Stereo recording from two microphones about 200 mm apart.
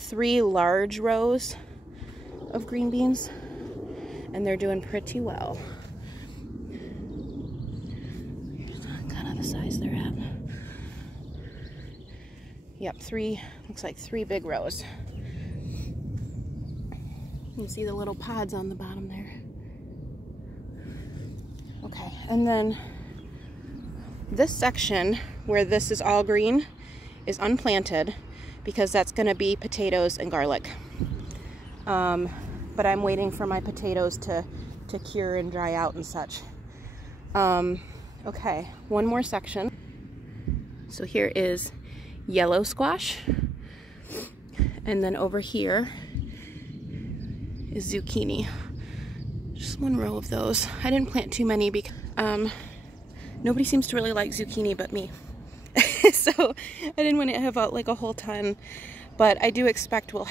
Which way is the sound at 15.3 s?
5° left (ahead or behind).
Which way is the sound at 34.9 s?
25° right (ahead or behind).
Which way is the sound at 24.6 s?
5° left (ahead or behind).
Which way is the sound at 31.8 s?
10° right (ahead or behind).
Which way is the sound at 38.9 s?
5° right (ahead or behind).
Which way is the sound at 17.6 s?
15° left (ahead or behind).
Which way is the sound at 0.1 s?
Centre (ahead or behind).